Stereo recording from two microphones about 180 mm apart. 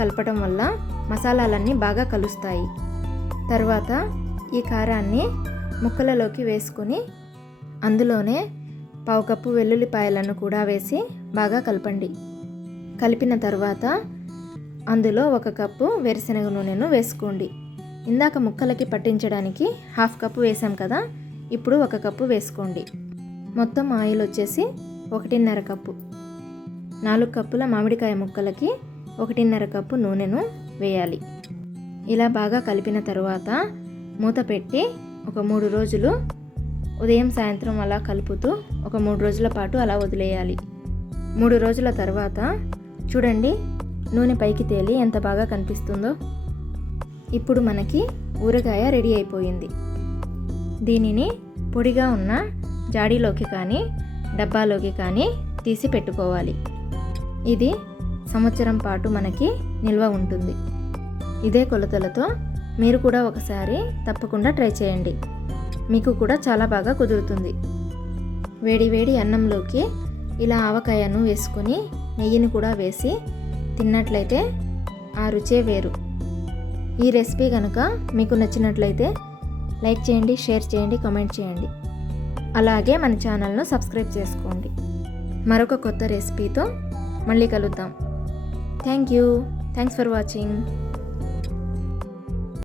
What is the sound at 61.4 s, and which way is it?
Speech, 15° left (ahead or behind).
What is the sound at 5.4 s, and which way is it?
Music, centre (ahead or behind).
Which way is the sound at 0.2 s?
15° left (ahead or behind).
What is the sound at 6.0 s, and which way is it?
Speech, 15° left (ahead or behind).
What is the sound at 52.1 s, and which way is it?
Speech, centre (ahead or behind).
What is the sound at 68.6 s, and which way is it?
Speech, 15° left (ahead or behind).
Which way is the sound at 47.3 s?
15° left (ahead or behind).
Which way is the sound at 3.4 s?
15° left (ahead or behind).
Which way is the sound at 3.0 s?
Centre (ahead or behind).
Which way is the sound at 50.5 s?
Centre (ahead or behind).